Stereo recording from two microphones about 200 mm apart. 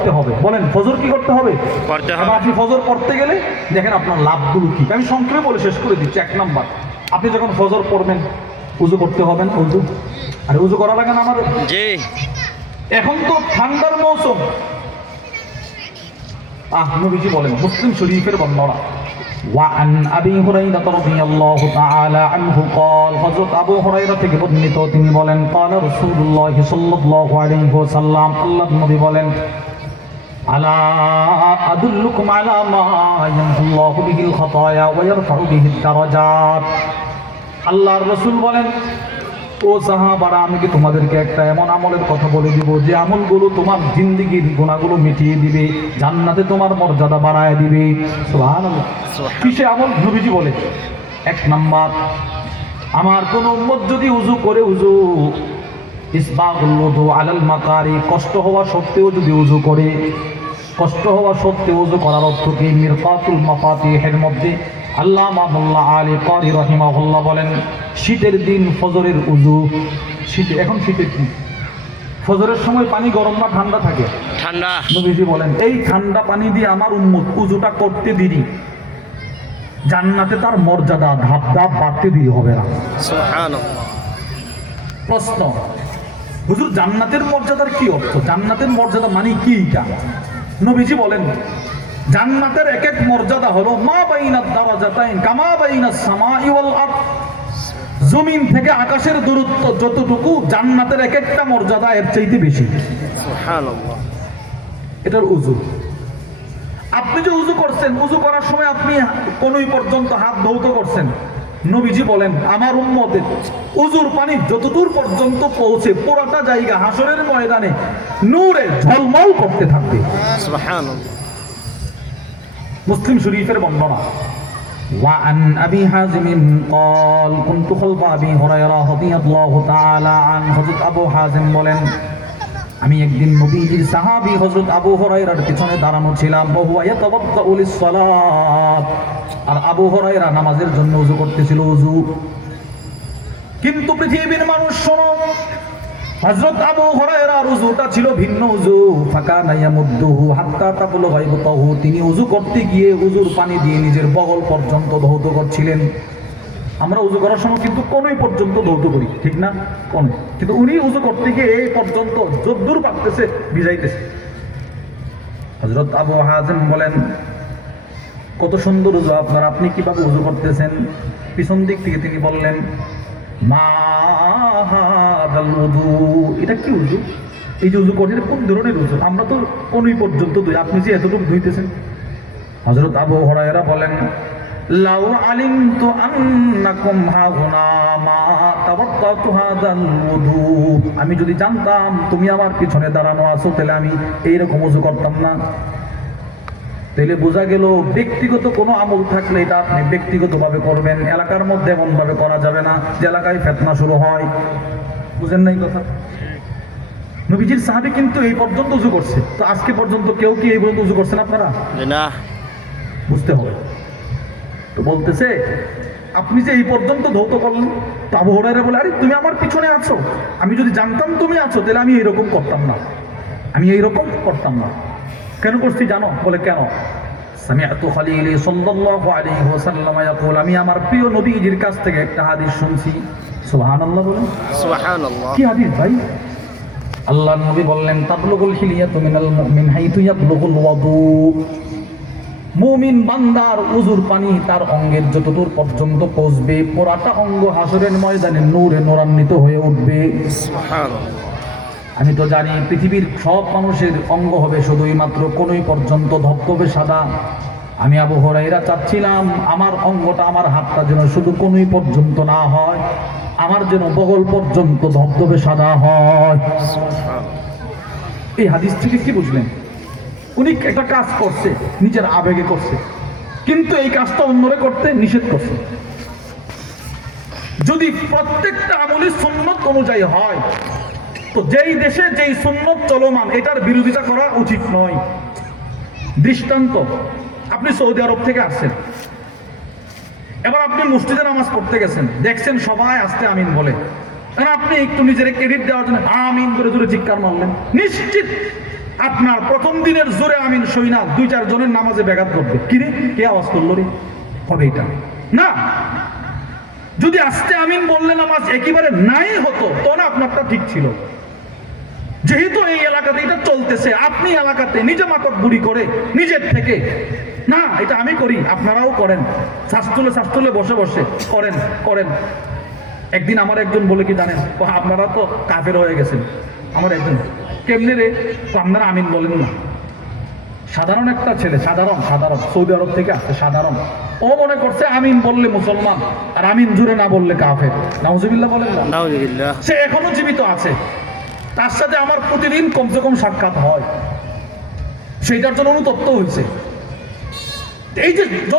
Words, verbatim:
হবে বলেন ফজর কি করতে হবে পড়তে হবে। আপনি ফজর পড়তে গেলে দেখেন আপনার লাভগুলো কি, আমি সংক্ষেপে বলে শেষ করে দিচ্ছি। এক নাম্বার, আপনি যখন ফজর পড়বেন উযু করতে হবে না? উযু আরে উযু করা লাগে না আমাদের? জি। এখন তো ঠান্ডার মৌসুম। আহ নবীজি বলেন মুসলিম শরীফের বর্ণনা, وعن أبي هريرة رضي الله تعالى عنه قال حضرت আবু হুরায়রা থেকে বর্ণিত তিনি বলেন قال رسول الله صلى الله عليه وسلم আল্লাহর নবী বলেন আলা আদুল্লুকুম আলা মা ইয়ামহুল্লাহু বিহিল খাতায়া ওয়া ইয়ারফাউ বিহিদ দারাজাত। আল্লাহর রাসূল বলেন ও সাহাবারা আমি কি তোমাদেরকে একটা এমন আমলের কথা বলে দিব যে আমলগুলো তোমার জিন্দেগির গুনাহগুলো মিটিয়ে দিবে, জান্নাতে তোমার মর্যাদা বাড়ায় দিবে। সুবহানাল্লাহ। কিসে আমল? নবীজি বলে এক নাম্বার, আমার কোন উম্মত যদি উযু করে উযু ইসবাগুল উযু আলাল মাকারি, কষ্ট হওয়া সত্ত্বেও যদি উযু করে, কষ্ট হওয়া সত্ত্বেও উযু করার অর্থ কি? মিরকাতুল মাফাতিহের মধ্যে আল্লামা মোল্লা আলী কারি রাহিমাহুল্লাহ বলেন শীতের দিন ফজরের উযু, শীতে এখন শীতের দিন ফজরের সময় পানি গরম না ঠান্ডা থাকে? ঠান্ডা। নবীজি বলেন এই ঠান্ডা পানি দিয়ে আমার উম্মত উযুটা করতে দেরি, জান্নাতে তার মর্যাদা ধাপ ধাপ বাড়তে দেরি হবে না। সুবহানাল্লাহ। প্রশ্ন, হুজুর জান্নাতের মর্যাদার কি অর্থ? জান্নাতের মর্যাদা মানে কি এটা? নবীজি বলেন জান্নাতের এক এক মর্যাদা হলো মা বাইনাদ দারাজাতাইন কামা বাইনাস সামাই ওয়াল আরদ, জমিন থেকে আকাশের দূরত্ব যতটুকু জান্নাতের এক একটা মর্যাদা এর চাইতে বেশি। সুবহানাল্লাহ। এটার উযু। আপনি যে উযু করছেন, উযু করার সময় আপনি কোনই পর্যন্ত হাত ধৌত করছেন, নবীজি বলেন আমার উম্মতের উযুর পানি যতদূর পর্যন্ত পৌঁছে পুরোটা জায়গা হাসরের ময়দানে নূরে ঝলমল করতে থাকবে। সুবহানাল্লাহ। মুসলিম শরীফের বর্ণনা, وعن أبي حازم قال كنت خلف أبي هريرة رضي الله تعالى عنه হযরত আবু হাজিম বলেন আমি একদিন নবীজির সাহাবী হযরত আবু হুরায়রার পিছনে দাঁড়ানো ছিলাম, বহু ইয়াতাওয়াদ্দাউ লিস-সালাত, আর আবু হুরায়রা নামাজের জন্য ওযু করতেছিল ওযু। কিন্তু পৃথিবীর মানুষ শোনো, হযরত আবু হুরায়রার ওযুটা ছিল ভিন্ন ওযু। ফাকানা ইয়ামুদ্দুহু হাত্তা তাবলুগা ইবতাহু, তিনি ওযু করতে গিয়ে ওযুর পানি দিয়ে নিজের বগল পর্যন্ত ধৌত করছিলেন। আমরা ওযু করার সময় কিন্তু কোনই পর্যন্ত ধৌত করি, ঠিক না? কোন, কিন্তু উনি ওযু করতে গিয়ে এই পর্যন্ত যদ্দূর পারতেছে ভিজাইতেছে। হযরত আবু হাজিম বলেন কত সুন্দর ওযু আপনার, আপনি কিভাবে ওযু করতেছেন? পিছন দিক থেকে তিনি বললেন মা হাদাল ওযু, এটা কি ওযু? এই যে ওযু করছেন কোন ধরনের ওযু? আমরা তো কোনই পর্যন্ত ধুই, আপনি যে এতটুকু ধুইতেছেন। হযরত আবু হুরায়রা বলেন, লাউ আলিমতু আন্নাকুম হাহুনা মা তাওয়াক্কাতু হাযাল ওযু, আমি যদি জানতাম তুমি আমার পিছনে দাঁড়ানো আছো তাহলে আমি এই রকম ওযু করতাম না। তাহলে বোঝা গেল ব্যক্তিগত কোনো আমল থাকলে এটা আপনি ব্যক্তিগতভাবে করবেন, এলাকার মধ্যে এমন ভাবে করা যাবে না যে এলাকায় ফিতনা শুরু হয়। বুঝেন নাই কথা? নবীজির সাহাবী কিন্তু এই পর্যন্ত ওযু করছে, তো আজকে পর্যন্ত কেউ কি এই পর্যন্ত ওযু করছেন আপনারা? না, বুঝতে হবে। তো বলতেছে আপনি যে এই পর্যন্ত ধৌত করলেন, তো আবু হুরায়রা বলে, আরে তুমি আমার পিছনে আছো, আমি যদি জানতাম তুমি আছো তাহলে আমি এইরকম করতাম না, আমি এইরকম করতাম না। কেন করছি জানো? বলে কেন? সামিআতু খালিলি সাল্লাল্লাহু আলাইহি ওয়াসাল্লাম ইয়াকুল, আমি আমার প্রিয় নবীজির কাছ থেকে একটা হাদিস শুনছি। সুবহানাল্লাহ বলেন। সুবহানাল্লাহ। কি হাদিস ভাই? আল্লাহর নবী বললেন, তাবলুগুল হিলিয়াতু মিনাল মুমিন হাইতু ইয়াবলুগুল ওযু, মুমিন বান্দার ওযুর পানি তার অঙ্গের যতদূর পর্যন্ত পৌঁছবে, পুরাটা অঙ্গ হাসরের ময়দানে নূরে নূরান্বিত হয়ে উঠবে। সুবহানাল্লাহ। আমি তো জানি পৃথিবীর সব মানুষের অঙ্গ হবে শুধুই মাত্র কোনই পর্যন্ত ধবধবে সাদা। আমি আবু হুরায়রা চাচ্ছিলাম আমার অঙ্গটা, আমার হাতটা যেন শুধু কোনই পর্যন্ত না হয়, আমার যেন বগল পর্যন্ত ধবধবে সাদা হয়। এই হাদিস থেকে কি বুঝলেন? উনি একটা কাজ করছে, নিজের আবেগে করছে, কিন্তু এই কাজটা অন্যরে করতে নিষেধ করছে। যদি প্রত্যেকটা আমলি সুন্নাত অনুযায়ী হয়, তো যেই দেশে যেই সুন্নাত চলমান এটার বিরোধিতা করা উচিত নয়। দৃষ্টান্ত, আপনি সৌদি আরব থেকে আসছেন, এবার আপনি মসজিদে নামাজ পড়তে গেছেন, দেখছেন সবাই আস্তে আমিন বলে, কারণ আপনি একটু নিজের ক্রেডিট দেওয়ার জন্য আমিন করে জোরে চিৎকার মারলেন, নিশ্চিত আপনার প্রথম দিনের জোরে আমিন সই না দুই চার জনের নামাজে ব্যাঘাত করবে। কিরে কে আওয়াজ করলো রে, হবে এটা না। যদি আস্তে আমিন বললে নামাজ একেবারে নাই হতো, তখন আপনারটা ঠিক ছিল। যেহেতু এই এলাকাতে এটা চলতেছে, আপনি এলাকাতে নিজে মাতক বুড়ি করে নিজের থেকে, না এটা আমি করি আপনারাও করেন, শাস্তুলে শাস্তুলে বসে বসে করেন করেন একদিন আমার একজন বলে কি জানেন, আপনারা তো কাফের হয়ে গেছেন। আমার একজন, কেমনে রে? আপনারা আমিন বলেন না। সাধারণ একটা ছেলে, সাধারণ সাধারণ সৌদি আরব থেকে আসছে, সাধারণ, ও মনে করছে আমিন বললে মুসলমান আর আমিন জুড়ে না বললে কাফের। নাউজুবিল্লাহ বলেন না। নাউজুবিল্লাহ। সে এখনো জীবিত আছে, তার সাথে আমার প্রতিদিন কমসে কম সাক্ষাৎ হয়, সেইটার জন্য অনুতপ্ত হয়েছে। এই যে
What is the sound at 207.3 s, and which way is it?
A man's voice, 55° right (ahead or behind).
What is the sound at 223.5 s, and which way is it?
A man's voice, 50° right (ahead or behind).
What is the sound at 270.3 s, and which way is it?
A man's voice, 45° right (ahead or behind).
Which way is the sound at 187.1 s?
50° right (ahead or behind).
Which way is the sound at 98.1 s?
50° right (ahead or behind).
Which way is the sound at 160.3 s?
55° right (ahead or behind).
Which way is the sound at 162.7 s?
55° right (ahead or behind).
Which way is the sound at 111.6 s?
50° right (ahead or behind).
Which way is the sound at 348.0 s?
50° right (ahead or behind).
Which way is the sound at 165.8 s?
55° right (ahead or behind).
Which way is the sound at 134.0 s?
50° right (ahead or behind).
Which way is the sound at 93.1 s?
50° right (ahead or behind).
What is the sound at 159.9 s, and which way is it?
Speech, 40° right (ahead or behind).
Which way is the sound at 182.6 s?
55° right (ahead or behind).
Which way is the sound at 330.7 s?
50° right (ahead or behind).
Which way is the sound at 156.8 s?
50° right (ahead or behind).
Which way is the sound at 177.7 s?
55° right (ahead or behind).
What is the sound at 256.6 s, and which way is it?
A man's voice, 50° right (ahead or behind).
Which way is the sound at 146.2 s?
50° right (ahead or behind).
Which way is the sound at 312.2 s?
50° right (ahead or behind).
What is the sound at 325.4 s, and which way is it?
A man's voice, 50° right (ahead or behind).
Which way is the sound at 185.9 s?
50° right (ahead or behind).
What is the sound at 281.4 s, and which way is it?
A man's voice, 50° right (ahead or behind).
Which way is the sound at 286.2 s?
50° right (ahead or behind).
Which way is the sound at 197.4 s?
55° right (ahead or behind).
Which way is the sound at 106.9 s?
55° right (ahead or behind).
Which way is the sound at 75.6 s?
50° right (ahead or behind).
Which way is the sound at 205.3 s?
55° right (ahead or behind).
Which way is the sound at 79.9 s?
55° right (ahead or behind).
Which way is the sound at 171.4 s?
55° right (ahead or behind).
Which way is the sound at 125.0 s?
50° right (ahead or behind).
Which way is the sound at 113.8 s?
55° right (ahead or behind).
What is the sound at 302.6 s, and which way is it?
A man's voice, 50° right (ahead or behind).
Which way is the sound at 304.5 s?
50° right (ahead or behind).